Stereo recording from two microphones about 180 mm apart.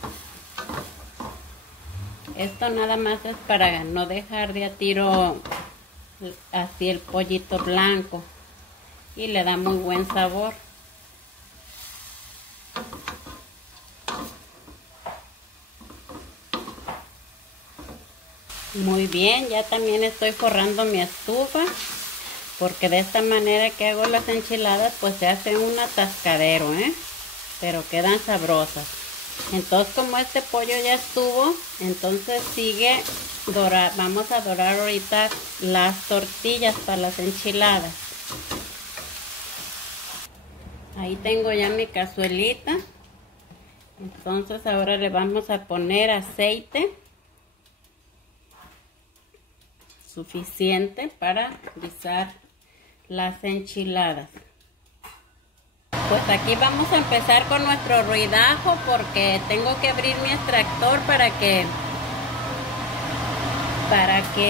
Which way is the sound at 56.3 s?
55° left (ahead or behind).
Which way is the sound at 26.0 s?
50° left (ahead or behind).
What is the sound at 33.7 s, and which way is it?
Stir, 55° left (ahead or behind).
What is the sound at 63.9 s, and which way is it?
Speech, 55° left (ahead or behind).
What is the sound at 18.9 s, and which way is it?
A woman's voice, 40° left (ahead or behind).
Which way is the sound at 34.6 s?
55° left (ahead or behind).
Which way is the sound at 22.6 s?
50° left (ahead or behind).